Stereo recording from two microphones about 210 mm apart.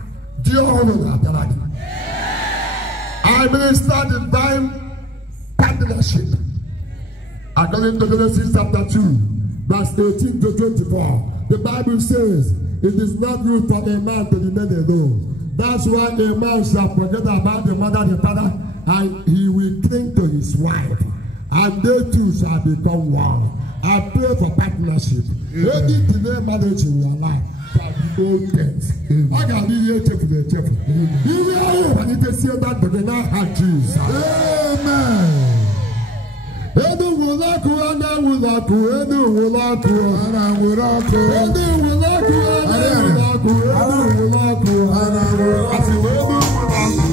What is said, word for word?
Di ọhụrụ ga-abịara gị. I minister divine partnership. According to Genesis chapter two, verse eighteen to twenty-four, the Bible says, it is not good for a man to remain alone. That's why a man shall forget about the mother and the father, and he will cling to his wife, and they two shall become one. I pray for partnership. Yeah. Any delay marriage in your life shall be old things. I can be here check the check. You know, I need to see that, but they not have Jesus. Amen. Edu wulaku ana wulaku edu wulaku ana wulaku edu wulaku ana wulaku ana wulaku ana wulaku.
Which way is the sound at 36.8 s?
55° right (ahead or behind).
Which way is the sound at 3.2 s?
60° right (ahead or behind).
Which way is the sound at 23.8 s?
55° right (ahead or behind).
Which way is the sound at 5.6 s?
50° right (ahead or behind).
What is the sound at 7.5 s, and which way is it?
A man's voice, 55° right (ahead or behind).